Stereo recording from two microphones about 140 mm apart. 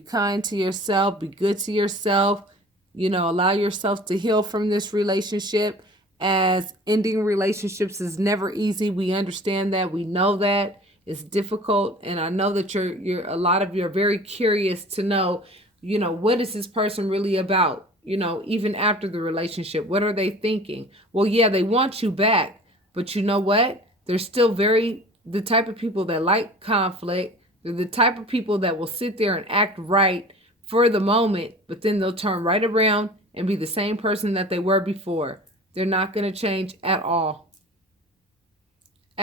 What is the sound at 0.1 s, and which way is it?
Speech, 25° right (ahead or behind).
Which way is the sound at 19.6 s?
45° right (ahead or behind).